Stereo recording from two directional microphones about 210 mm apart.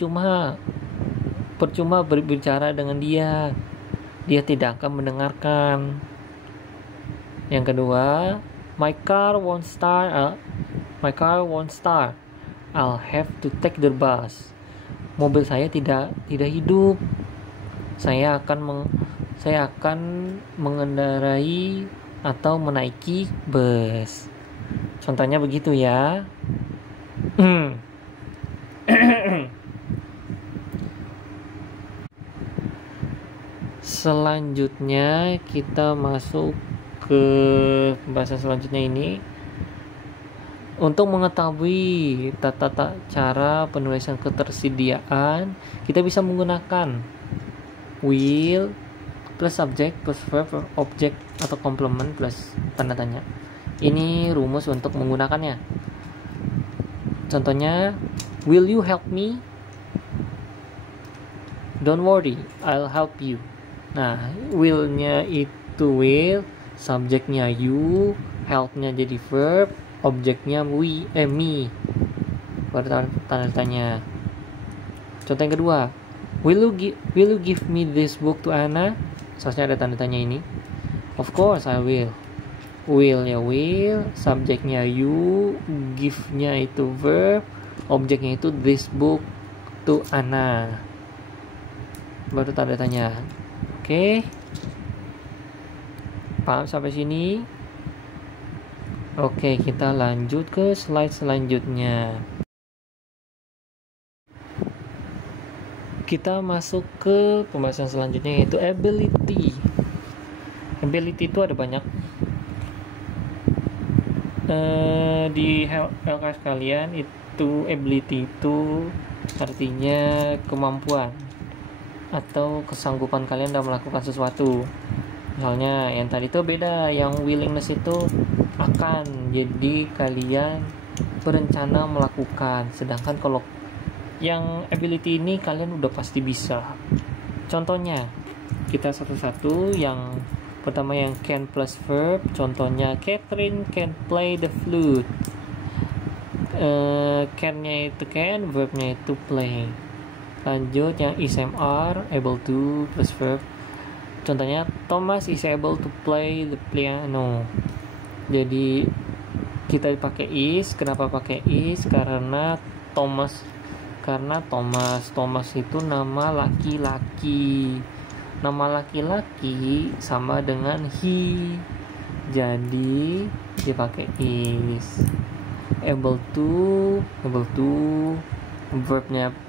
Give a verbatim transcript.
Cuma percuma berbicara dengan dia, dia tidak akan mendengarkan. Yang kedua, my car won't start. Uh, my car won't start. I'll have to take the bus. Mobil saya tidak tidak hidup. Saya akan meng, saya akan mengendarai atau menaiki bus. Contohnya begitu ya. Selanjutnya kita masuk ke bahasa selanjutnya ini. Untuk mengetahui tata cara penulisan ketersediaan, kita bisa menggunakan will plus subject plus verb object atau complement plus tanda tanya. Ini rumus untuk menggunakannya. Contohnya, will you help me? Don't worry, I'll help you. Nah, will-nya itu will, subjeknya you, help-nya jadi verb, objeknya we, eh me. Pada tanda tanya. Contoh yang kedua, will you give, will you give me this book to Anna? Seharusnya ada tanda tanya ini. Of course I will. Will-nya will, subjeknya you, give-nya itu verb, objeknya itu this book to Anna. Baru tanda tanya. Oke, okay. Paham sampai sini? Oke, okay, kita lanjut ke slide selanjutnya. Kita masuk ke pembahasan selanjutnya, yaitu ability. Ability itu ada banyak. Uh, di L K S kalian itu ability itu artinya kemampuan atau kesanggupan kalian dalam melakukan sesuatu. Misalnya yang tadi itu beda, yang willingness itu akan, jadi kalian berencana melakukan. Sedangkan kalau yang ability ini kalian udah pasti bisa. Contohnya kita satu-satu. Yang pertama yang can plus verb. Contohnya Catherine can play the flute. uh, Can-nya itu can, verb-nya itu play. Lanjut yang is M R, able to plus verb. Contohnya Thomas is able to play the piano. Jadi kita pakai is. Kenapa pakai is? Karena Thomas Karena Thomas Thomas itu nama laki-laki. Nama laki-laki sama dengan he. Jadi dipakai is. Able to, able to, verbnya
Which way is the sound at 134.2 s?
30° left (ahead or behind).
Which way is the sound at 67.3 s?
20° left (ahead or behind).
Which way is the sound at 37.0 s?
35° left (ahead or behind).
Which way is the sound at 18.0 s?
25° left (ahead or behind).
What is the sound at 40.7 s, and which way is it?
Speech, 25° left (ahead or behind).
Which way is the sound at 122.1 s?
20° left (ahead or behind).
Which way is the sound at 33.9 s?
30° left (ahead or behind).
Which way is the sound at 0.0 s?
25° left (ahead or behind).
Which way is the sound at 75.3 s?
20° left (ahead or behind).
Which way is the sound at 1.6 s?
25° left (ahead or behind).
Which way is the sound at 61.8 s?
20° left (ahead or behind).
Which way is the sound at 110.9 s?
35° left (ahead or behind).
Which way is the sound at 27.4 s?
20° left (ahead or behind).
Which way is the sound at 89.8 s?
20° left (ahead or behind).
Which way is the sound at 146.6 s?
25° left (ahead or behind).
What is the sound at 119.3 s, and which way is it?
Speech, 25° left (ahead or behind).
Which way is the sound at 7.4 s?
30° left (ahead or behind).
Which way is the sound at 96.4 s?
25° left (ahead or behind).